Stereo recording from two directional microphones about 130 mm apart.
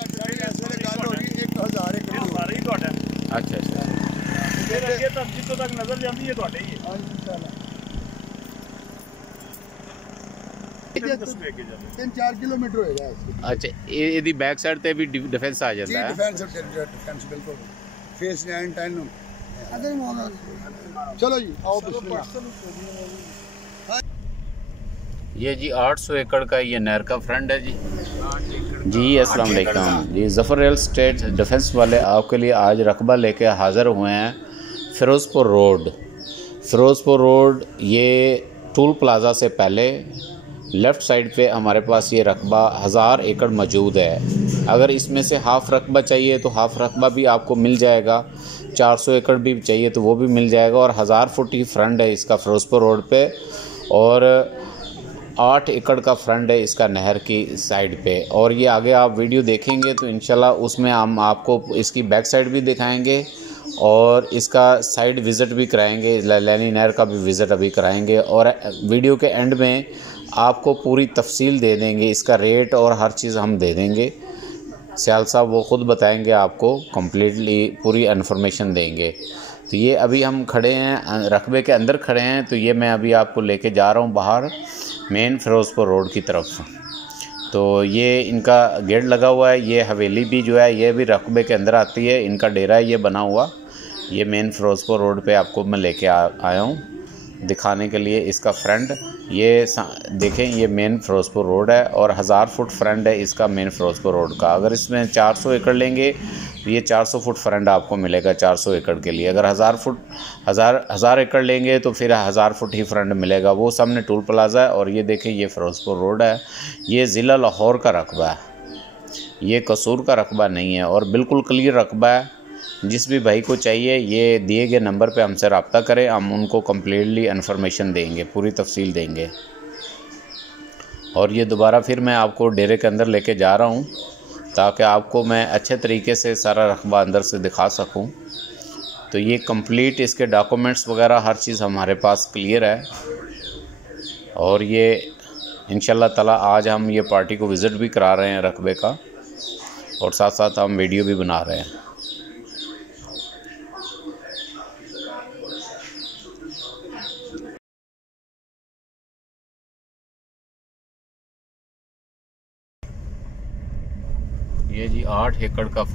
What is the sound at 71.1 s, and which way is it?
Speech, 25° right (ahead or behind).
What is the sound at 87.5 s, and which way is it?
Speech, 10° right (ahead or behind).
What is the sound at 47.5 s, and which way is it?
Speech, 40° right (ahead or behind).